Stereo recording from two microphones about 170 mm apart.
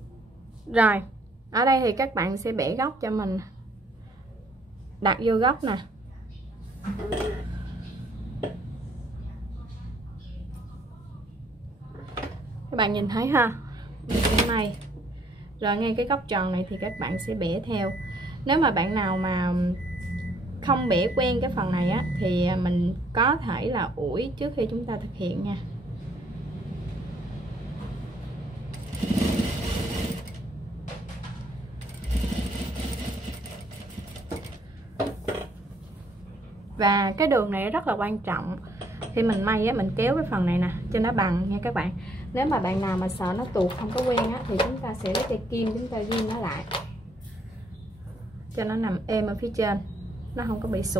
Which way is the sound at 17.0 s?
25° right (ahead or behind).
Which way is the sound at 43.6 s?
30° left (ahead or behind).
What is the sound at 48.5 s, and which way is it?
A woman's voice, 20° right (ahead or behind).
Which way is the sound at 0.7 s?
10° right (ahead or behind).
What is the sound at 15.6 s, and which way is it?
A woman's voice, 30° right (ahead or behind).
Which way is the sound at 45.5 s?
25° left (ahead or behind).